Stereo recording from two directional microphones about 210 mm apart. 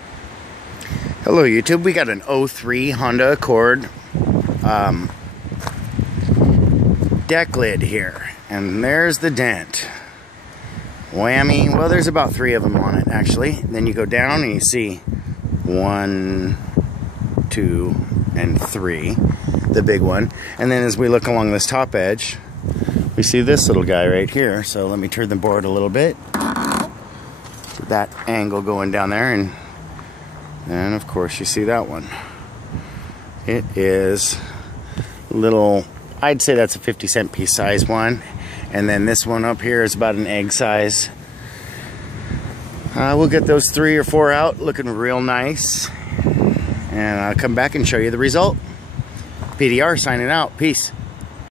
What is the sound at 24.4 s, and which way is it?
Speech, 45° left (ahead or behind).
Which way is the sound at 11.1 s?
Centre (ahead or behind).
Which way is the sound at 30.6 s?
Centre (ahead or behind).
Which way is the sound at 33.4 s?
Centre (ahead or behind).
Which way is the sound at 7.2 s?
5° left (ahead or behind).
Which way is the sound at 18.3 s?
5° left (ahead or behind).